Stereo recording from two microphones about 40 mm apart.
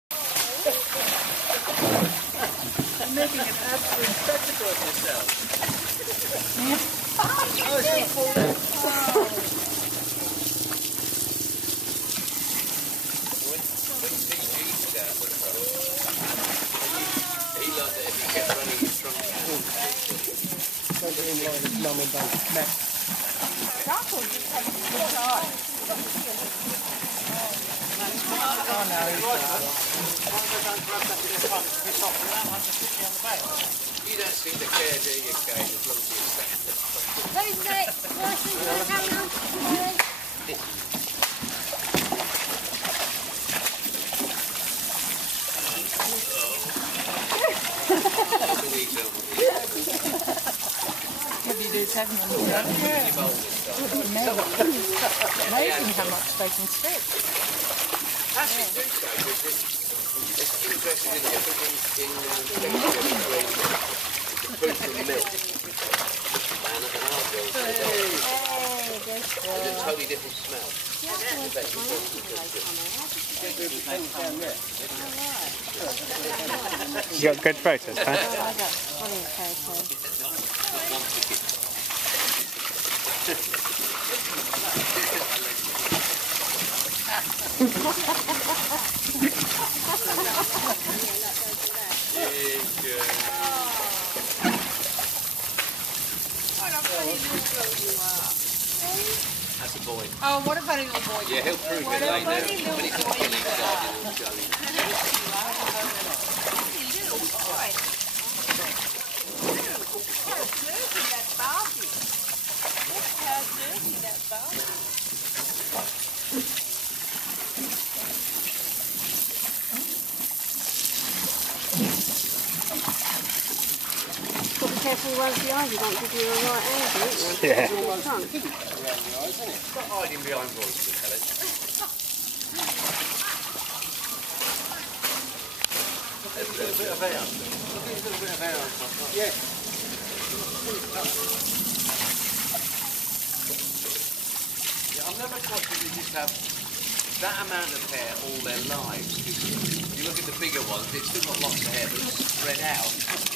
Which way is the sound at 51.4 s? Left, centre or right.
Left.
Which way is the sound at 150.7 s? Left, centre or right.
Centre.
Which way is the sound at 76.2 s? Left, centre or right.
Centre.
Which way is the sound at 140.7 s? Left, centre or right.
Centre.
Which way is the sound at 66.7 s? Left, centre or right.
Centre.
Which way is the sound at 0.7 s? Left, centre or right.
Right.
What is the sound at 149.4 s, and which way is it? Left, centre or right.
Pour, centre.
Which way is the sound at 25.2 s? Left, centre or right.
Centre.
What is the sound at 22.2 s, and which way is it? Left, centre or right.
Speech, centre.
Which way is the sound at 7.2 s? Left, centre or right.
Left.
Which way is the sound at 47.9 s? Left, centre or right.
Centre.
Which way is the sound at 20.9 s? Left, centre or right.
Centre.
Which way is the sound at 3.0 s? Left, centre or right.
Centre.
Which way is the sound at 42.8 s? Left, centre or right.
Centre.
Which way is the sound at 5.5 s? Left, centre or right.
Centre.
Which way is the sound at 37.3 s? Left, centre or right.
Centre.